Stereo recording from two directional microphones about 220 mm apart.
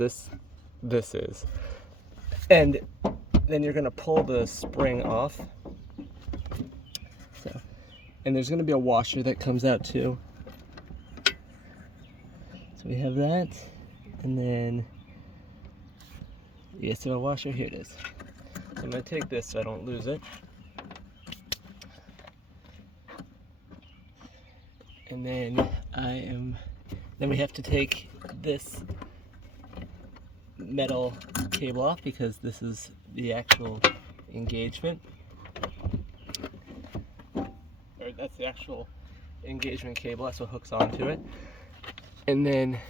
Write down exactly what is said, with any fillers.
this this is. And then you're going to pull the spring off. So, and there's going to be a washer that comes out too. So we have that, and then yes, so a washer, here it is. So I'm going to take this so I don't lose it. And then I am, then we have to take this metal cable off because this is the actual engagement. Or that's the actual engagement cable, that's what hooks onto it. And then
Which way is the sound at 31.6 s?
40° right (ahead or behind).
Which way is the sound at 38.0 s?
30° right (ahead or behind).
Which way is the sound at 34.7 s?
35° right (ahead or behind).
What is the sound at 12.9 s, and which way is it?
Speech, 35° right (ahead or behind).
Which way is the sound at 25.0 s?
25° right (ahead or behind).